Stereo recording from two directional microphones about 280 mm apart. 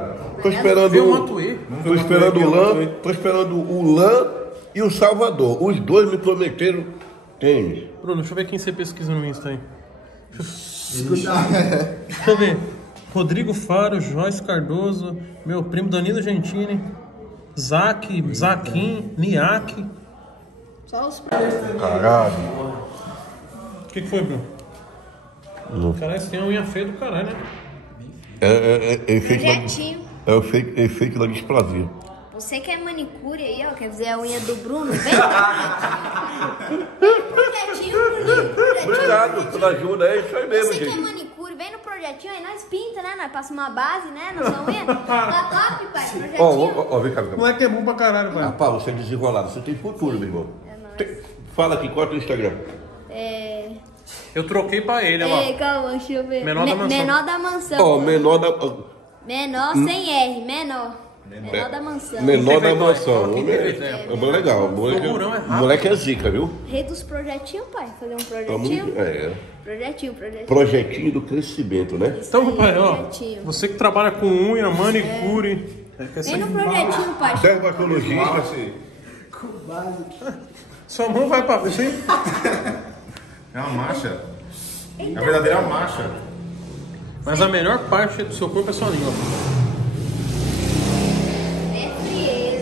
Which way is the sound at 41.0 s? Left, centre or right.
Centre.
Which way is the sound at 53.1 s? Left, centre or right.
Centre.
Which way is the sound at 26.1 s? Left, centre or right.
Centre.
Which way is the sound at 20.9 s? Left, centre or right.
Left.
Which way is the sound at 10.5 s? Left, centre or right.
Centre.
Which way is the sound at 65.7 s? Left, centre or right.
Centre.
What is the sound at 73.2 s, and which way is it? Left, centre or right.
Speech, centre.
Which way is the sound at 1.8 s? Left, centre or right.
Centre.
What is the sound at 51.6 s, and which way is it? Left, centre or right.
A woman's voice, centre.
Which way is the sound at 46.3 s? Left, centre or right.
Centre.